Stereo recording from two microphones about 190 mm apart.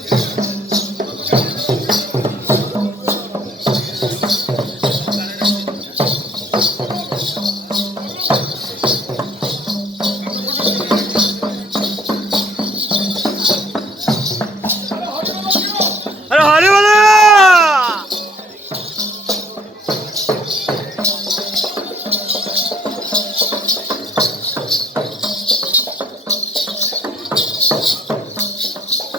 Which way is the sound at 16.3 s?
Centre (ahead or behind).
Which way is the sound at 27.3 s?
5° right (ahead or behind).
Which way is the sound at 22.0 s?
30° right (ahead or behind).